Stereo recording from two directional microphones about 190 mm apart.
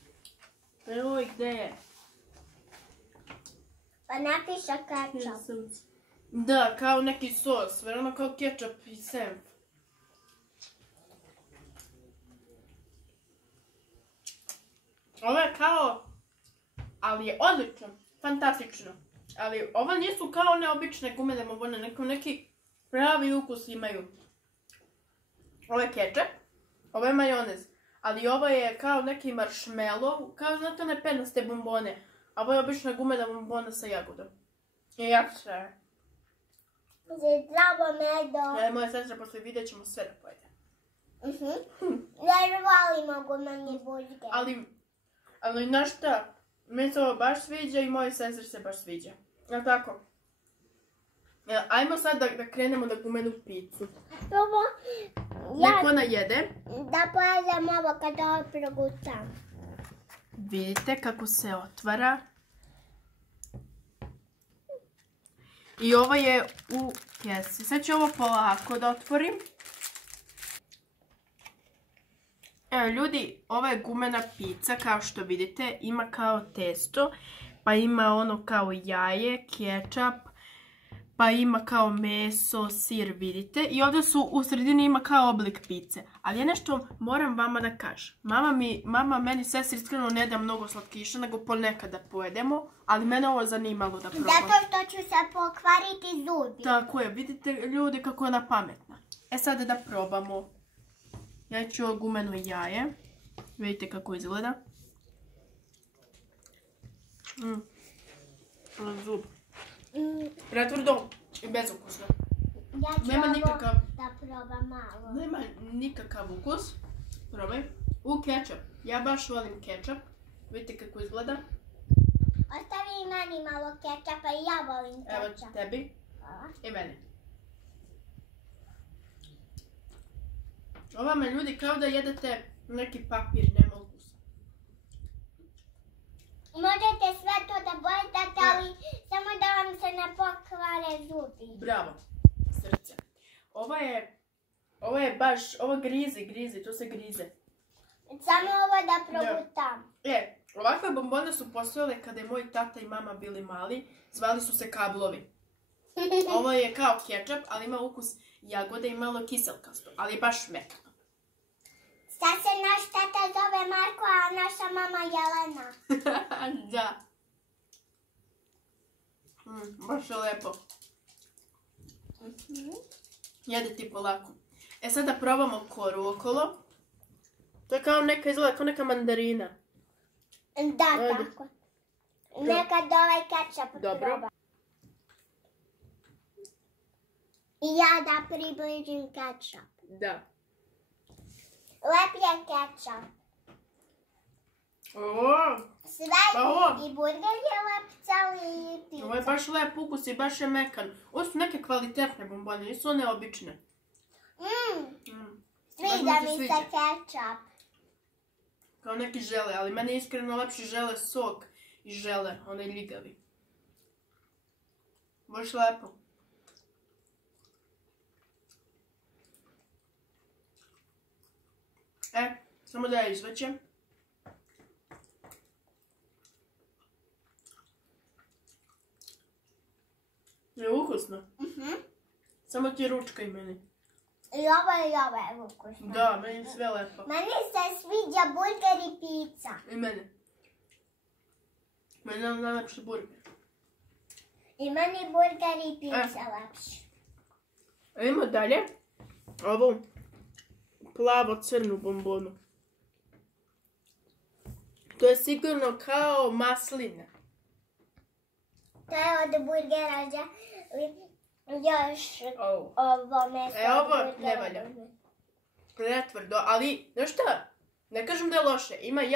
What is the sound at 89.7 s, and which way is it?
Speech, 5° left (ahead or behind).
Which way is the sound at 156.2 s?
Centre (ahead or behind).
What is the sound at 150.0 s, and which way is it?
Speech, centre (ahead or behind).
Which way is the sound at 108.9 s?
5° right (ahead or behind).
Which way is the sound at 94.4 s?
10° right (ahead or behind).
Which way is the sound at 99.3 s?
15° left (ahead or behind).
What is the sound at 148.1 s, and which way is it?
A child's voice, 10° right (ahead or behind).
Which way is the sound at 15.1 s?
5° left (ahead or behind).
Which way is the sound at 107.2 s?
5° right (ahead or behind).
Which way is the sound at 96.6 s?
10° right (ahead or behind).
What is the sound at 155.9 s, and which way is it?
A child's voice, 15° right (ahead or behind).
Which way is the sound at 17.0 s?
5° left (ahead or behind).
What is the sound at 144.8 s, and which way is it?
Speech, centre (ahead or behind).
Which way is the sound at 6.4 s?
5° left (ahead or behind).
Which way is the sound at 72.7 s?
5° right (ahead or behind).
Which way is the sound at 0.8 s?
Centre (ahead or behind).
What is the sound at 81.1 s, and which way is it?
Speech, centre (ahead or behind).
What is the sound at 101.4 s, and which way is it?
Speech, 10° left (ahead or behind).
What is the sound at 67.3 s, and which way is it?
Speech, centre (ahead or behind).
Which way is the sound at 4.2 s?
5° right (ahead or behind).